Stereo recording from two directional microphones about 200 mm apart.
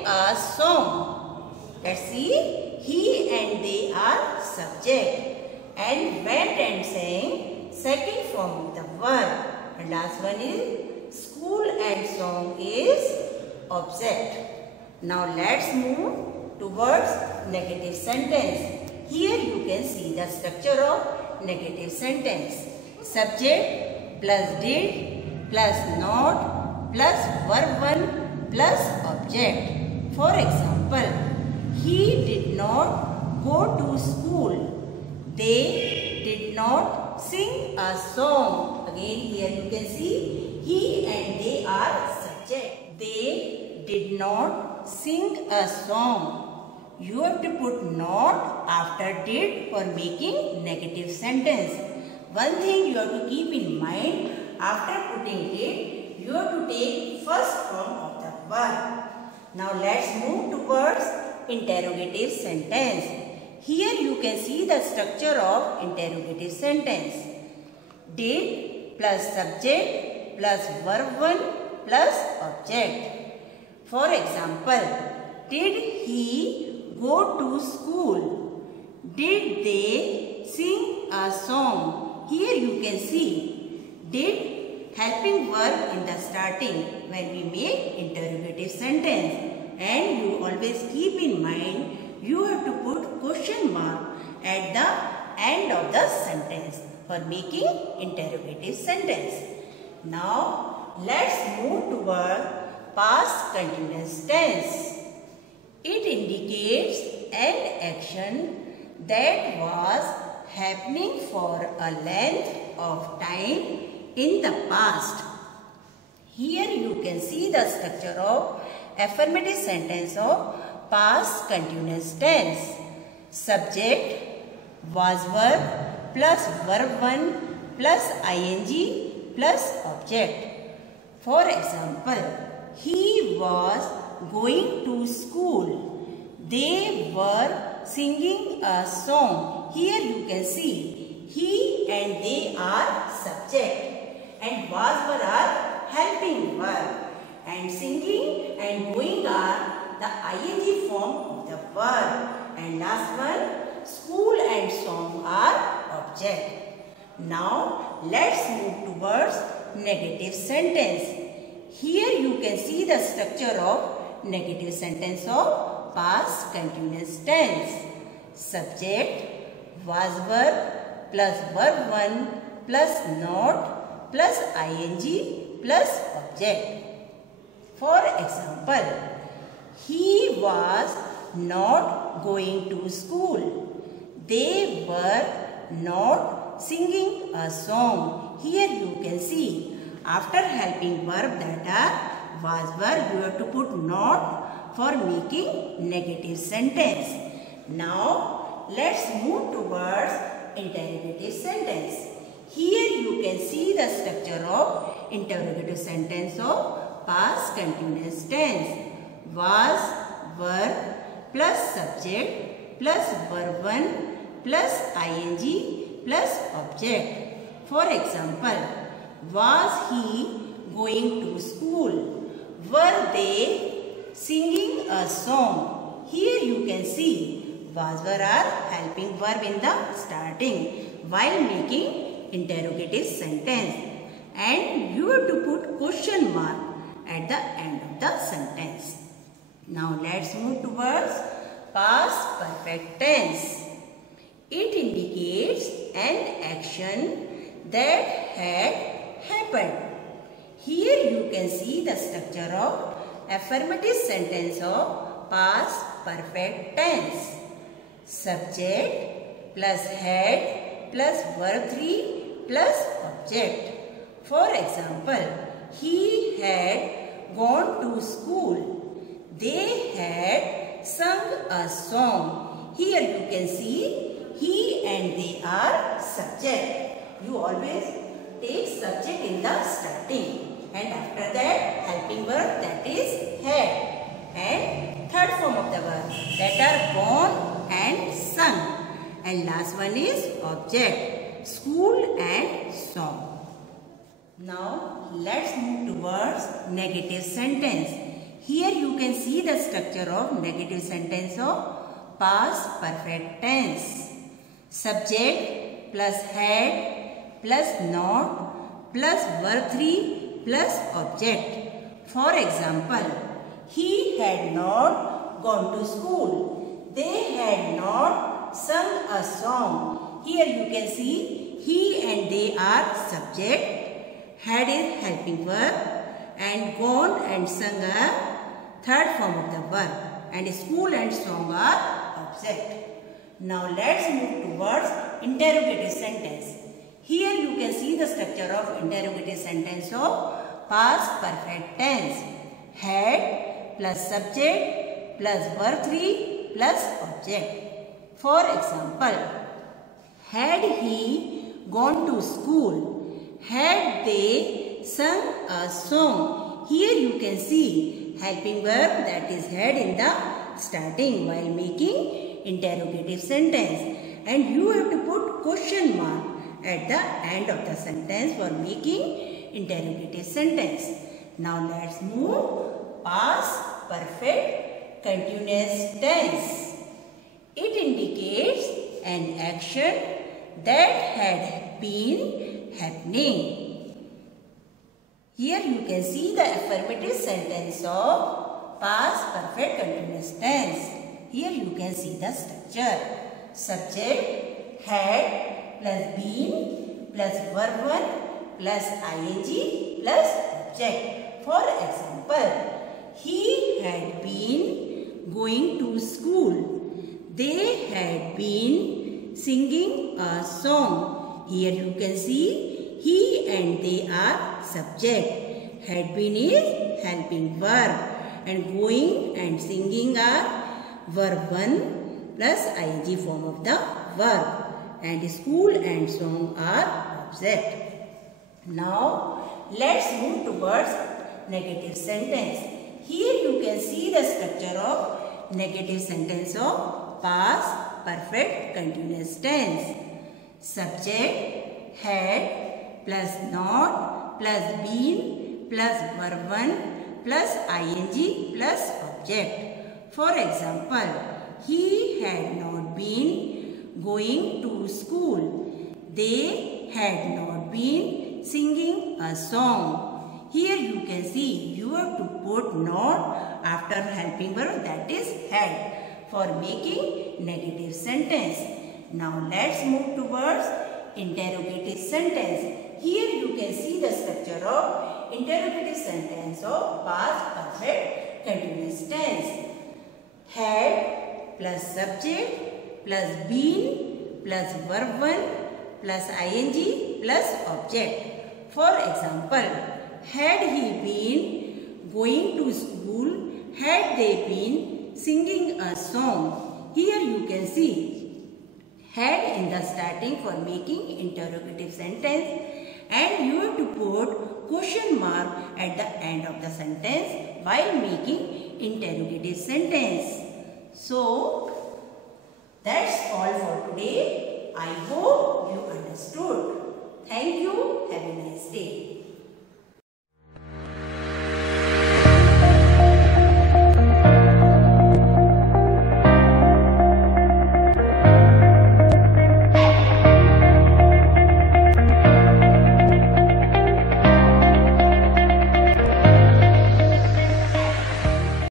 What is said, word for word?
a song. Let's see. He and they are subject. And went and sang, second form is the verb. And last one is school and song is object. Now let's move towards negative sentence. Here you can see the structure of negative sentence. Subject plus did plus not plus verb one plus object. For example, he did not go to school. They did not sing a song. Again here you can see he and they are subject. They did not sing a song. You have to put not after did for making negative sentence. One thing you have to keep in mind, after putting did, you have to take first form of the verb. Now let's move towards interrogative sentence. Here you can see the structure of interrogative sentence. Did plus subject plus verb one plus object. For example, did he go to school? Did they sing a song? Here you can see did helping verb in the starting when we make interrogative sentence. And you always keep in mind you have to put question mark at the end of the sentence for making interrogative sentence. Now let's move toward past continuous tense. It indicates an action that was happening for a length of time in the past. Here you can see the structure of affirmative sentence of past continuous tense. Subject, was verb plus verb one plus ing plus object. For example, he was going to school. They were singing a song. Here you can see he and they are subject and was verb are helping verb. And singing and going are the ing form of the verb. And last one, school and song are object. Now let's move towards negative sentence. Here you can see the structure of negative sentence of past continuous tense. Subject, was verb plus verb one plus not plus ing plus object. For example, he was not going to school. They were not singing a song. Here you can see after helping verb that are was verb, you have to put not for making negative sentence. Now let's move towards interrogative sentence. Here you can see the structure of interrogative sentence of past continuous tense. Was, verb plus subject plus verb one plus ing plus object. For example, was he going to school? Were they singing a song? Here you can see was verb are helping verb in the starting while making interrogative sentence. And you have to put question mark at the end of the sentence. Now let's move towards past perfect tense. It indicates an action that had happened. Here you can see the structure of affirmative sentence of past perfect tense. Subject plus had plus verb three plus object. For example, he had gone to school. They had sung a song. Here you can see he and they are subject. You always take subject in the starting, and after that helping verb, that is had. And third form of the verb, that are gone and sung. And last one is object, school and song. Now let's move towards negative sentence. Here you can see the structure of negative sentence of past perfect tense. Subject plus had plus not plus verb three plus object. For example, he had not gone to school. They had not sung a song. Here you can see he and they are subject, had is helping verb, and gone and sung are third form of the verb, and school and song are object. Now let's move towards interrogative sentence. Here you can see the structure of interrogative sentence of past perfect tense. Had plus subject plus verb three plus object. For example, had he gone to school? Had they sung a song? Here you can see helping verb, that is had, in the starting while making interrogative sentence, and you have to put question mark at the end of the sentence for making interrogative sentence. Now let's move past perfect continuous tense. It indicates an action that had been happening. Here you can see the affirmative sentence of past perfect continuous tense. Here you can see the structure. Subject had plus been plus verb one plus ing plus object. For example, he had been going to school. They had been singing a song. Here you can see he and they are subject. Had been is helping verb, and going and singing are verb one plus ing form of the verb, and school and song are object. Now let's move towards negative sentence. Here you can see the structure of negative sentence of past perfect continuous tense. Subject had plus not plus been plus verb one plus ing plus object. For example, he had not been going to school. They had not been singing a song. Here you can see you have to put not after helping verb, that is had, for making negative sentence. Now let's move towards interrogative sentence. Here you can see the structure of interrogative sentence of past perfect continuous tense. Had plus subject plus been plus verb one plus ing plus object. For example, had he been going to school? Had they been singing a song? Here you can see had in the starting for making interrogative sentence, and you have to put question mark at the end of the sentence while making interrogative sentence. So that's all for today. I hope you understood. Thank you. Have a nice day.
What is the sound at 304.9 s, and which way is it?
A woman's voice, 50° left (ahead or behind).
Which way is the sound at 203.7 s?
45° left (ahead or behind).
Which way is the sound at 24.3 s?
45° left (ahead or behind).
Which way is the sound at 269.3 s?
50° left (ahead or behind).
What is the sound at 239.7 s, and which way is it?
A woman's voice, 45° left (ahead or behind).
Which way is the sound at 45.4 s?
45° left (ahead or behind).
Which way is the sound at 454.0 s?
55° left (ahead or behind).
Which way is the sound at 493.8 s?
50° left (ahead or behind).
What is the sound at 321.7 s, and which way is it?
A woman's voice, 50° left (ahead or behind).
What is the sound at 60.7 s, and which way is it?
A woman's voice, 20° left (ahead or behind).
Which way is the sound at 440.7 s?
55° left (ahead or behind).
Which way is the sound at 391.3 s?
35° left (ahead or behind).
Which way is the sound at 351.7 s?
50° left (ahead or behind).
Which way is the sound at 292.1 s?
45° left (ahead or behind).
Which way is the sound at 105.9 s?
45° left (ahead or behind).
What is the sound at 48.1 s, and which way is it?
A woman's voice, 45° left (ahead or behind).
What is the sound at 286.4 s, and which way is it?
A woman's voice, 50° left (ahead or behind).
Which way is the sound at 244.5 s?
50° left (ahead or behind).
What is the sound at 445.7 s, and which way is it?
A woman's voice, 55° left (ahead or behind).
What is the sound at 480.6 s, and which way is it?
A woman's voice, 25° left (ahead or behind).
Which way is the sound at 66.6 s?
40° left (ahead or behind).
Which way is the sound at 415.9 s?
50° left (ahead or behind).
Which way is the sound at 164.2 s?
45° left (ahead or behind).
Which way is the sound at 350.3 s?
50° left (ahead or behind).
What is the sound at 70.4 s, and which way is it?
A woman's voice, 40° left (ahead or behind).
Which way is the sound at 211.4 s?
35° left (ahead or behind).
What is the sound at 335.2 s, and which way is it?
A woman's voice, 30° left (ahead or behind).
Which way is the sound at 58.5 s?
15° left (ahead or behind).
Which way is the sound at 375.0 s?
30° left (ahead or behind).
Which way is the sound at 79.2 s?
40° left (ahead or behind).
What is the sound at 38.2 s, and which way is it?
Speech, 30° left (ahead or behind).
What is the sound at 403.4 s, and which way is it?
A woman's voice, 45° left (ahead or behind).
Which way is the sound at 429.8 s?
35° left (ahead or behind).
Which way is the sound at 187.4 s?
40° left (ahead or behind).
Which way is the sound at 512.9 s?
15° left (ahead or behind).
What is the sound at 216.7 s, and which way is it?
A woman's voice, 40° left (ahead or behind).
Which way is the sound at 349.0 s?
50° left (ahead or behind).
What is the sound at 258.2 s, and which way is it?
A woman's voice, 50° left (ahead or behind).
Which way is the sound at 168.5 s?
45° left (ahead or behind).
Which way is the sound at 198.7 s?
40° left (ahead or behind).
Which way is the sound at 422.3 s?
50° left (ahead or behind).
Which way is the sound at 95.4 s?
40° left (ahead or behind).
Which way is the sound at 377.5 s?
50° left (ahead or behind).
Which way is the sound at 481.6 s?
45° left (ahead or behind).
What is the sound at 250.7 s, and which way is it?
A woman's voice, 50° left (ahead or behind).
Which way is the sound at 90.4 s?
40° left (ahead or behind).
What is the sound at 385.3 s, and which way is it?
A woman's voice, 50° left (ahead or behind).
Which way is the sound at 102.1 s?
35° left (ahead or behind).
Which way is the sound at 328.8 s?
50° left (ahead or behind).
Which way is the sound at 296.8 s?
40° left (ahead or behind).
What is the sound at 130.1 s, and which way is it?
A woman's voice, 35° left (ahead or behind).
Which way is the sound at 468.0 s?
50° left (ahead or behind).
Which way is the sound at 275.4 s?
25° left (ahead or behind).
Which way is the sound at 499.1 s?
50° left (ahead or behind).